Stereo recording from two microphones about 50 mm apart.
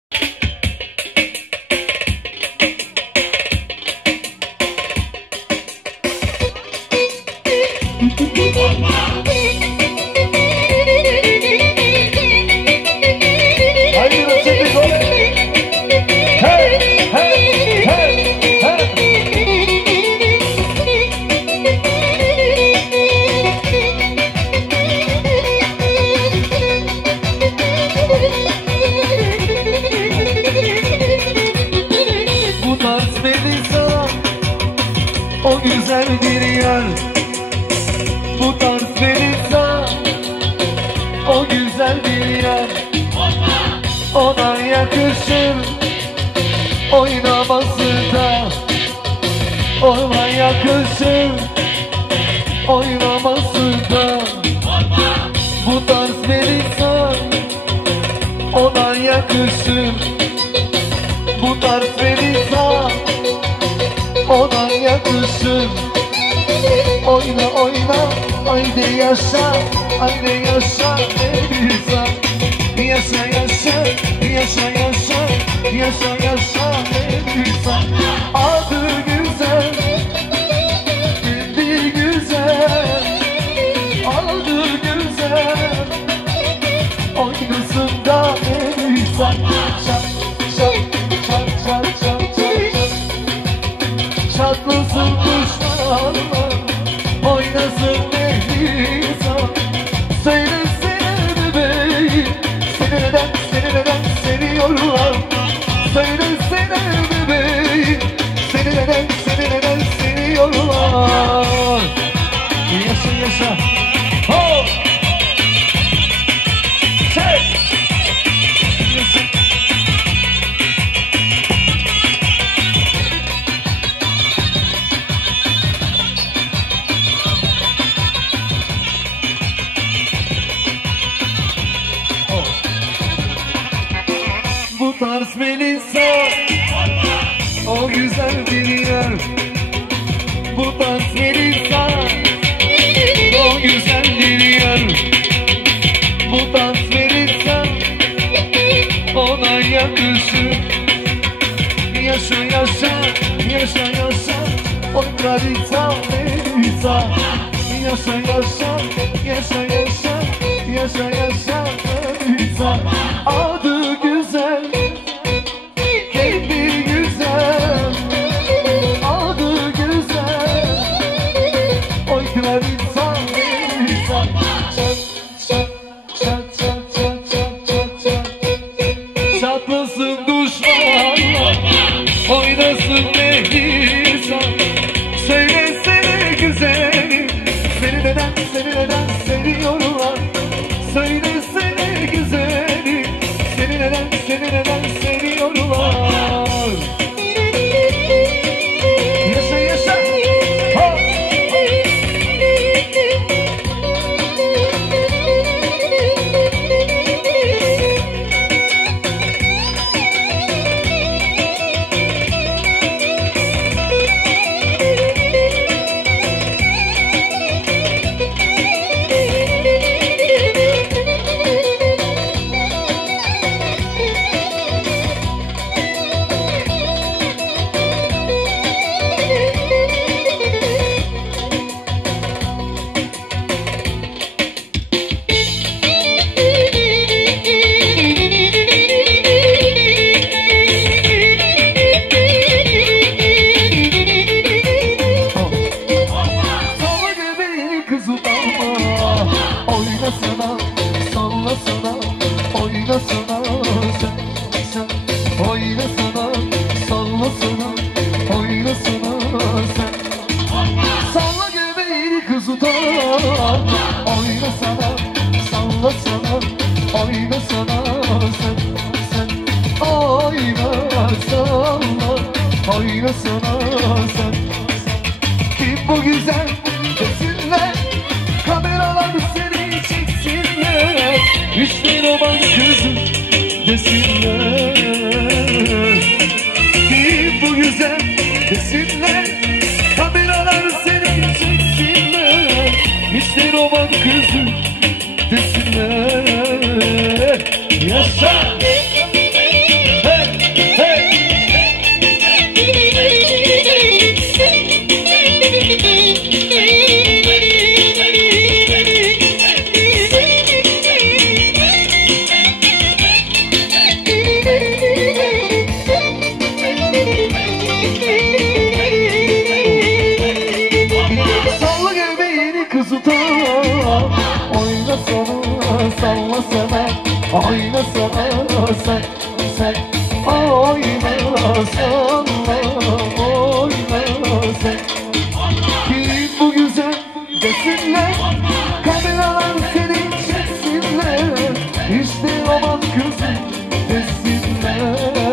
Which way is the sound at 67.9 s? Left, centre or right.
Left.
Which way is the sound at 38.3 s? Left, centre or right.
Right.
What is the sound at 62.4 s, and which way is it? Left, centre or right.
Music, centre.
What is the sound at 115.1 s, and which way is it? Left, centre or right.
Music, right.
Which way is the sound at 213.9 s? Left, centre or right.
Right.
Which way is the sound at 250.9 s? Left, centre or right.
Centre.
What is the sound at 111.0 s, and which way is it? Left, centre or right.
Music, right.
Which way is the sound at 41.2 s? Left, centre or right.
Right.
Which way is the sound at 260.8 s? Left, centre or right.
Left.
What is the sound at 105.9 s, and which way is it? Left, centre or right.
Music, right.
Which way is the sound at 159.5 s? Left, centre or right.
Right.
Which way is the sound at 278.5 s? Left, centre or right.
Right.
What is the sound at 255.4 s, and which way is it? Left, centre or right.
Music, left.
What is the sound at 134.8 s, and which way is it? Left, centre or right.
Music, right.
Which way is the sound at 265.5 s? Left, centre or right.
Centre.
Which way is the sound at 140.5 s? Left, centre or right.
Right.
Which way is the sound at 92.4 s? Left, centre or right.
Right.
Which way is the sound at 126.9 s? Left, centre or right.
Right.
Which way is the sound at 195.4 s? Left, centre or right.
Right.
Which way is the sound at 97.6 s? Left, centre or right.
Right.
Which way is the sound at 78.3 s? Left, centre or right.
Right.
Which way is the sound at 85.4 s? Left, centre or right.
Right.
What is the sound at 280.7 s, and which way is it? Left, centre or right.
Music, right.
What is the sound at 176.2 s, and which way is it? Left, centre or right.
Music, right.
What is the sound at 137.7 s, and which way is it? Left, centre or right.
Music, right.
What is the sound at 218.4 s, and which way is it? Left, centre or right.
Music, right.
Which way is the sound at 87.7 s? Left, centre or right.
Right.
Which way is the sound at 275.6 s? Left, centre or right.
Left.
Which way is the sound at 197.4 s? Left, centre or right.
Right.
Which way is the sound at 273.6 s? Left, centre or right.
Left.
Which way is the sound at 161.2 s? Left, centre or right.
Right.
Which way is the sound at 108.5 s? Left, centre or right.
Centre.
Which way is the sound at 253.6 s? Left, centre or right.
Centre.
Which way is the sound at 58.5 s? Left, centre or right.
Right.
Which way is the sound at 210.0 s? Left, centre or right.
Right.